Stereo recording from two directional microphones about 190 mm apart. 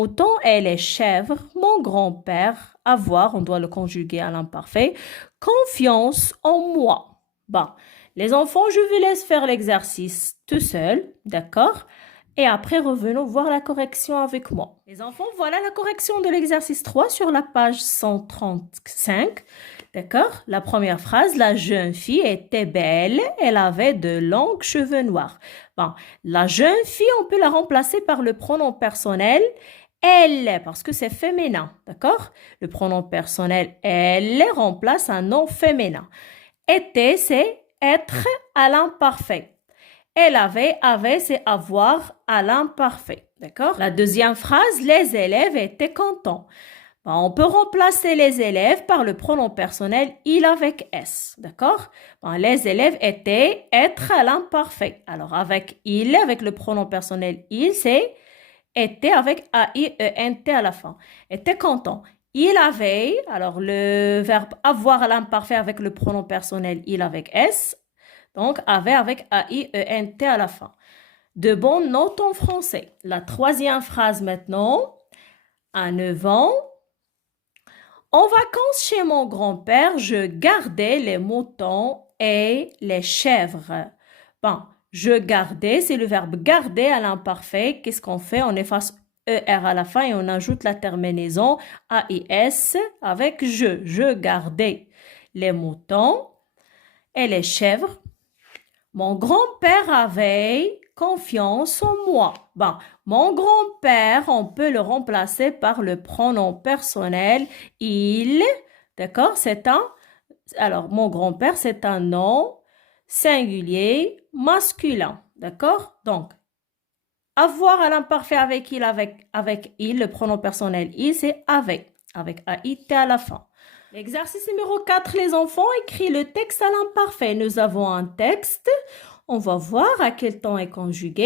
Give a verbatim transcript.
Autant est les chèvres, mon grand-père, avoir, on doit le conjuguer à l'imparfait, confiance en moi. Bon, les enfants, je vous laisse faire l'exercice tout seul, d'accord? Et après, revenons voir la correction avec moi. Les enfants, voilà la correction de l'exercice trois sur la page cent trente-cinq. D'accord? La première phrase, la jeune fille était belle, elle avait de longs cheveux noirs. Bon, la jeune fille, on peut la remplacer par le pronom personnel elle, parce que c'est féminin. D'accord? Le pronom personnel elle remplace un nom féminin. Était, c'est être à l'imparfait. Elle avait, avait, c'est avoir à l'imparfait. D'accord? La deuxième phrase, les élèves étaient contents. Bon, on peut remplacer les élèves par le pronom personnel il avec S. D'accord? Bon, les élèves étaient être à l'imparfait. Alors, avec il, avec le pronom personnel il, c'est était avec A I E N T à la fin. Était content. Il avait, alors le verbe avoir à l'imparfait avec le pronom personnel il avec S. Donc, avait avec A I E N T à la fin. De bonnes notes en français. La troisième phrase maintenant. À neuf ans. En vacances chez mon grand-père, je gardais les moutons et les chèvres. Bon, je gardais, c'est le verbe garder à l'imparfait. Qu'est-ce qu'on fait? On efface E R à la fin et on ajoute la terminaison A I S avec je. Je gardais les moutons et les chèvres. Mon grand-père avait confiance en moi. Bon, mon grand-père, on peut le remplacer par le pronom personnel il. D'accord? C'est un, alors, mon grand-père, c'est un nom singulier masculin. D'accord? Donc, avoir à l'imparfait avec il, avec, avec il, le pronom personnel il, c'est avec, avec A I T à la fin. L'exercice numéro quatre, les enfants, écrit le texte à l'imparfait. Nous avons un texte. On va voir à quel temps est conjugué.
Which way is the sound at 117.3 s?
45° left (ahead or behind).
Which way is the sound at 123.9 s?
35° left (ahead or behind).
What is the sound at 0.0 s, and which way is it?
A woman's voice, 50° left (ahead or behind).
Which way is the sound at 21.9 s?
50° left (ahead or behind).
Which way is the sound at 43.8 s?
50° left (ahead or behind).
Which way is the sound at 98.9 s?
50° left (ahead or behind).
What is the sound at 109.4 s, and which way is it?
A woman's voice, 45° left (ahead or behind).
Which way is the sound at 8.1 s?
40° left (ahead or behind).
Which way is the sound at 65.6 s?
45° left (ahead or behind).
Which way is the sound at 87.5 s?
45° left (ahead or behind).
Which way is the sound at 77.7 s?
50° left (ahead or behind).